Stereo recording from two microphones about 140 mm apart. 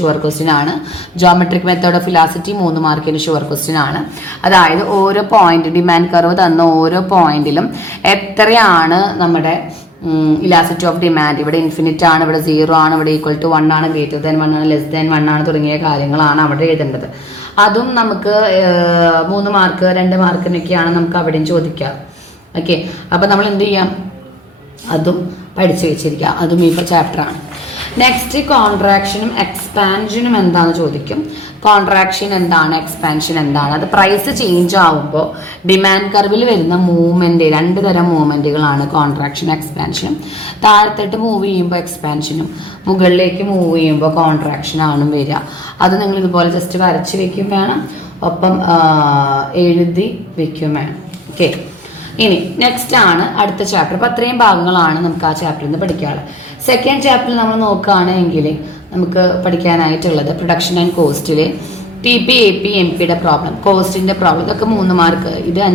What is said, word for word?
Sure question ആണ്. Geometric method of elasticity മൂന്ന് മാർക്കിന് ഷുവർ ക്വസ്റ്റ്യൻ ആണ്. അതായത് ഓരോ പോയിന്റ് ഡിമാൻഡ് കർവ് തന്ന ഓരോ പോയിന്റിലും എത്രയാണ് നമ്മുടെ ഇലാസ്റ്റിറ്റി ഓഫ് ഡിമാൻഡ്, ഇവിടെ ഇൻഫിനിറ്റ് ആണ്, ഇവിടെ സീറോ ആണ്, ഇവിടെ ഈക്വൽ ടു വൺ ആണ്, ഗ്രേറ്റർ ദാൻ വൺ ആണ്, ലെസ് ദാൻ വൺ ആണ് തുടങ്ങിയ കാര്യങ്ങളാണ് അവിടെ എഴുതേണ്ടത്. അതും നമുക്ക് മൂന്ന് മാർക്ക് രണ്ട് മാർക്കിനൊക്കെയാണ് നമുക്ക് അവിടെയും ചോദിക്കാം. ഓക്കെ, അപ്പം നമ്മൾ എന്ത് ചെയ്യാം, അതും പഠിച്ചു വെച്ചിരിക്കുക. അതും ഈ ചാപ്റ്ററാണ്. നെക്സ്റ്റ് കോൺട്രാക്ഷനും എക്സ്പാൻഷനും എന്താണെന്ന് ചോദിക്കും. കോൺട്രാക്ഷൻ എന്താണ്, എക്സ്പാൻഷൻ എന്താണ്? അത് പ്രൈസ് ചേഞ്ച് ആവുമ്പോൾ ഡിമാൻഡ് കർവിൽ വരുന്ന മൂവ്മെൻറ്റ്, രണ്ട് തരം മൂവ്മെൻറ്റുകളാണ് കോൺട്രാക്ഷനും എക്സ്പാൻഷനും. താഴത്തോട്ട് മൂവ് ചെയ്യുമ്പോൾ എക്സ്പാൻഷനും, മുകളിലേക്ക് മൂവ് ചെയ്യുമ്പോൾ കോൺട്രാക്ഷനാണ് വരിക. അത് നിങ്ങൾ ഇതുപോലെ ജസ്റ്റ് വരച്ച് വെക്കും വേണം, ഒപ്പം എഴുതി വെക്കും വേണം. ഓക്കെ, ഇനി നെക്സ്റ്റ് ആണ് അടുത്ത ചാപ്റ്റർ. അപ്പം അത്രയും ഭാഗങ്ങളാണ് നമുക്ക് ആ ചാപ്റ്ററിൽ നിന്ന് പഠിക്കാനുള്ളത്. സെക്കൻഡ് ചാപ്റ്ററിൽ നമ്മൾ നോക്കുകയാണെങ്കിൽ നമുക്ക് പഠിക്കാനായിട്ടുള്ളത് production and കോസ്റ്റിൽ T P A P M പിയുടെ പ്രോബ്ലം, കോസ്റ്റിൻ്റെ പ്രോബ്ലം, ഇതൊക്കെ മൂന്ന് മാർക്ക്. ഇത്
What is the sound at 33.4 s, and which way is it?
A woman's voice, 15° left (ahead or behind).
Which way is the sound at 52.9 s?
50° left (ahead or behind).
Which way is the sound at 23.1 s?
45° left (ahead or behind).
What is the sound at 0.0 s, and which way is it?
A woman's voice, 45° left (ahead or behind).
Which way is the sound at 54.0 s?
30° left (ahead or behind).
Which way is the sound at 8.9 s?
35° left (ahead or behind).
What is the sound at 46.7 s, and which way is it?
A woman's voice, 60° left (ahead or behind).